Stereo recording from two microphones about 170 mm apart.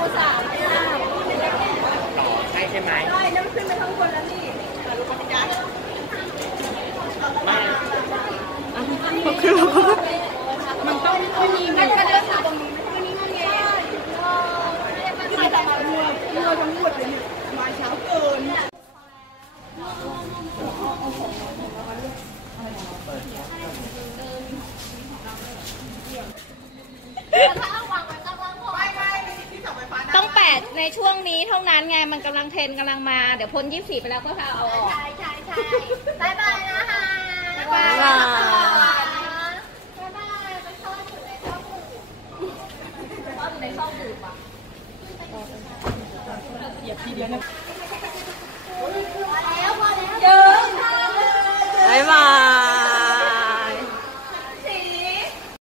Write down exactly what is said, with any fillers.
สามต่อใช่ใช่ไหมใช่แล้วขึ้นไปข้างบนแล้วนี่ดูบรรยากาศไม่คือมันต้องมีมันก็เดินตรงนี้มันนี่มันไงที่จะมามัวมัวทั้งหมดเลยเนี่ยมาเช้าเกินต้องแปดในช่วงนี้เท่านั้นไงมันกำลังเทรนกำลังมาเดี๋ยวพ้นยี่สิบสี่ไปแล้วก็เอาออกใช่ใช่ใช่บายบายนะคะบายบายบายบายไปซ่อนอยู่ในช่องบูดซ่อนอยู่ในช่องบูดป่ะเหยียบทีเดียวนะพอแล้วพอแล้วเยอะบายบาย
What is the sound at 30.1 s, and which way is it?
A woman's voice, 45° left (ahead or behind).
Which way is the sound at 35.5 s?
5° right (ahead or behind).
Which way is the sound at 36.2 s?
5° right (ahead or behind).